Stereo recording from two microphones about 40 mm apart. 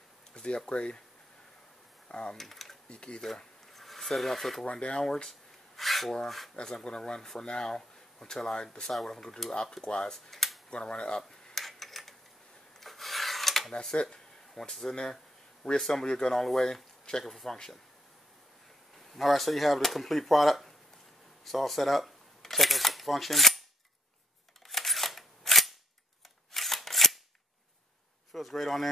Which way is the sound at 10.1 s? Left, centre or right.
Centre.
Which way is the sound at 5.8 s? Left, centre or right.
Centre.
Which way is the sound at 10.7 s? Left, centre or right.
Left.